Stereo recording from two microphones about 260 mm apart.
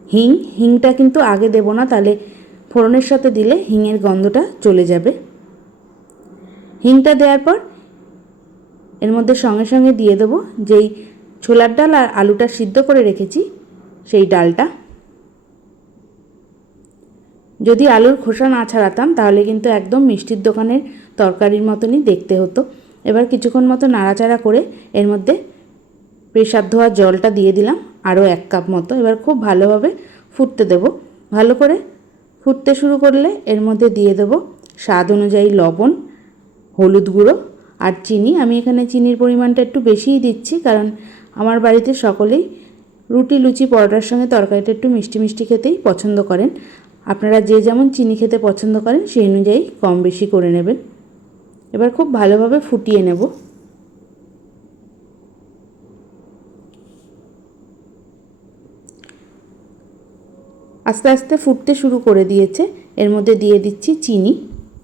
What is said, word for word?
হিং হিংটা কিন্তু আগে দেব না, তাহলে ফোড়নের সাথে দিলে হিঙের গন্ধটা চলে যাবে। হিংটা দেওয়ার পর এর মধ্যে সঙ্গে সঙ্গে দিয়ে দেবো যেই ছোলার ডাল আর আলুটা সিদ্ধ করে রেখেছি সেই ডালটা। যদি আলুর খোসা না ছাড়াতাম তাহলে কিন্তু একদম মিষ্টির দোকানের তরকারির মতনই দেখতে হতো। এবার কিছুক্ষণ মতো নাড়াচাড়া করে এর মধ্যে প্রেসার ধোয়া জলটা দিয়ে দিলাম আরও এক কাপ মতো। এবার খুব ভালোভাবে ফুটতে দেব। ভালো করে ফুটতে শুরু করলে এর মধ্যে দিয়ে দেব স্বাদ অনুযায়ী লবণ, হলুদ গুঁড়ো আর চিনি। আমি এখানে চিনির পরিমাণটা একটু বেশিই দিচ্ছি, কারণ আমার বাড়িতে সকলেই রুটি, লুচি, পরোটার সঙ্গে তরকারিটা একটু মিষ্টি মিষ্টি খেতেই পছন্দ করেন। আপনারা যে যেমন চিনি খেতে পছন্দ করেন সেই অনুযায়ী কম বেশি করে নেবেন। এবার খুব ভালোভাবে ফুটিয়ে নেব। আস্তে আস্তে ফুটতে শুরু করে দিয়েছে। এর মধ্যে দিয়ে দিচ্ছি চিনি।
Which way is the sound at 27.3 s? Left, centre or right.
Centre.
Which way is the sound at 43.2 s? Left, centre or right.
Centre.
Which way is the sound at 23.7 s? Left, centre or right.
Centre.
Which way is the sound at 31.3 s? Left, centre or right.
Centre.